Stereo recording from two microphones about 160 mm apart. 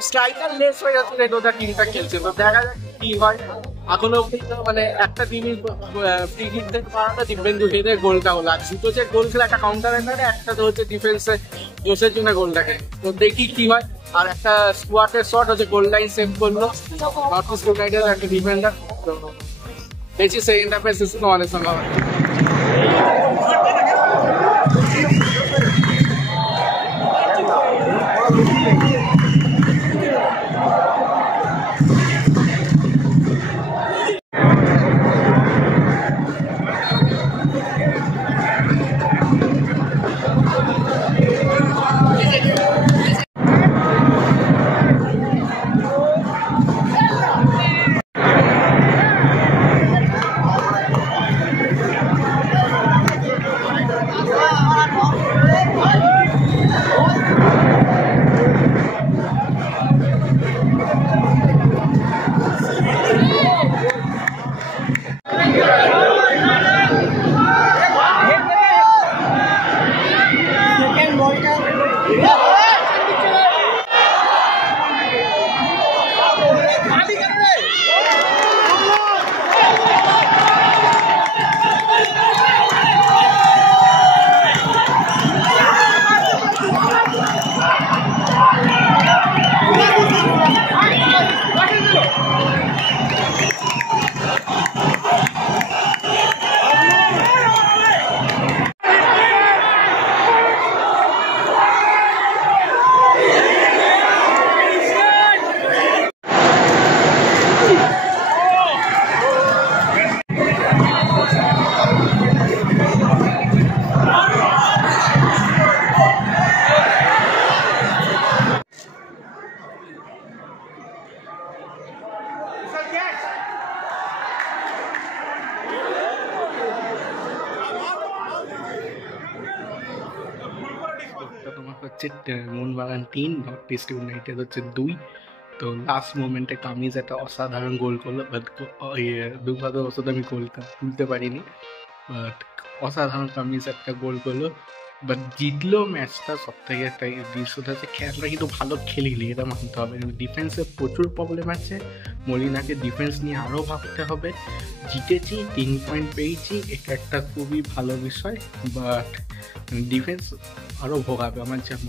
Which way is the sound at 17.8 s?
20° left (ahead or behind).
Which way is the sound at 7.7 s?
20° left (ahead or behind).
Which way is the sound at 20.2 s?
20° left (ahead or behind).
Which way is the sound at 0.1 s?
20° left (ahead or behind).